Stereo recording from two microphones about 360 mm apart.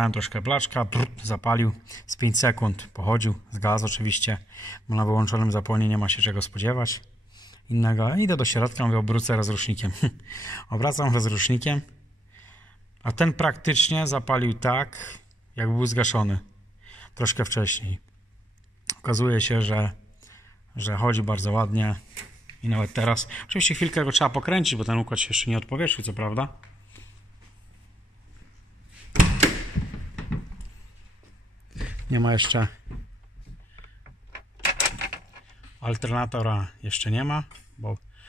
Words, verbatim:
Dałem troszkę placzka, brr, zapalił, z pięć sekund pochodził, z gaz oczywiście, bo na wyłączonym zapłonie nie ma się czego spodziewać innego. Idę do środka, mówię, obrócę rozrusznikiem. Obracam rozrusznikiem, a ten praktycznie zapalił tak, jak był zgaszony troszkę wcześniej. Okazuje się, że, że chodzi bardzo ładnie i nawet teraz, oczywiście chwilkę go trzeba pokręcić, bo ten układ się jeszcze nie odpowietrzył, co prawda. Nie ma jeszcze alternatora, jeszcze nie ma, bo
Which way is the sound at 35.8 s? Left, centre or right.
Centre.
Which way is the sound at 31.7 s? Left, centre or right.
Centre.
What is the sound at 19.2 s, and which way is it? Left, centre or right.
A man's voice, centre.